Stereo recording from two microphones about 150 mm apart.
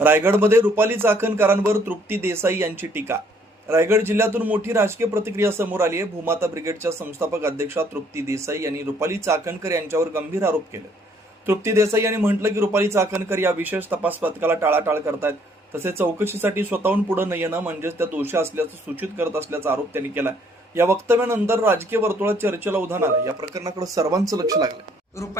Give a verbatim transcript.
रायगडमध्ये रुपाली चाकणकरांवर तृप्ती देसाई यांची टीका. रायगड जिल्ह्यातून मोठी राजकीय प्रतिक्रिया समोर आली आहे. भूमाता ब्रिगेडच्या संस्थापक अध्यक्षा तृप्ती देसाई यांनी रुपाली चाकणकर यांच्यावर गंभीर आरोप केले. तृप्ती देसाई यांनी म्हटलं की रुपाली चाकणकर या विशेष तपास पथकाला टाळाटाळ करतायत, तसेच चौकशीसाठी स्वतःहून पुढे न येणं म्हणजेच त्या दोषी असल्याचं सूचित करत असल्याचा आरोप त्यांनी केला. या वक्तव्यानंतर राजकीय वर्तुळात चर्चेला उधाण आलं. या प्रकरणाकडे सर्वांचं लक्ष लागलं.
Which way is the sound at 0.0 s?
15° right (ahead or behind).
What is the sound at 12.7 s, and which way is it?
Speech, 20° right (ahead or behind).